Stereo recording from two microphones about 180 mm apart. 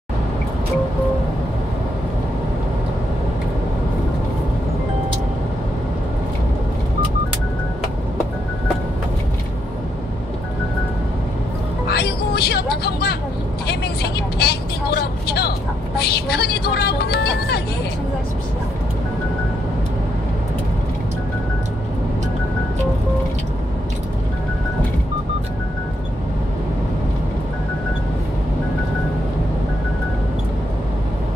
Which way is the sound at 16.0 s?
60° left (ahead or behind).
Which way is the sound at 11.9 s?
60° left (ahead or behind).